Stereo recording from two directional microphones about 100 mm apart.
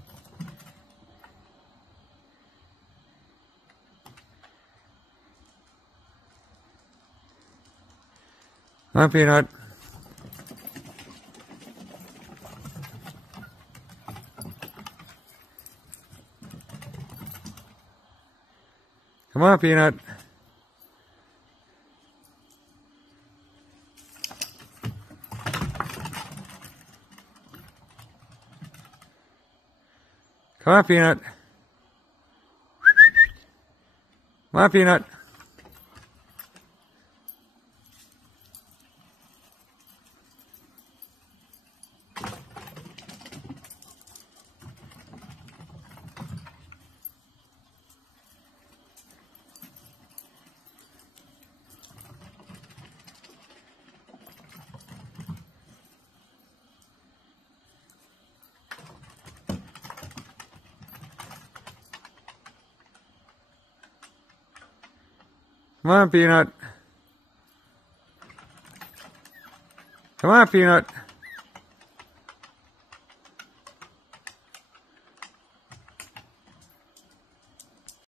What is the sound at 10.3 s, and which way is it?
Sewing machine, centre (ahead or behind).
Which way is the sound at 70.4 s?
15° right (ahead or behind).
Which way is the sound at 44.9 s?
15° left (ahead or behind).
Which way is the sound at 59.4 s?
10° left (ahead or behind).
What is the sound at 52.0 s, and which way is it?
Sewing machine, centre (ahead or behind).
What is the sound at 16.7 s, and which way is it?
Vehicle, 5° left (ahead or behind).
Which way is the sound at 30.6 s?
15° right (ahead or behind).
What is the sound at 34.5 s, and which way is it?
A man's voice, 15° right (ahead or behind).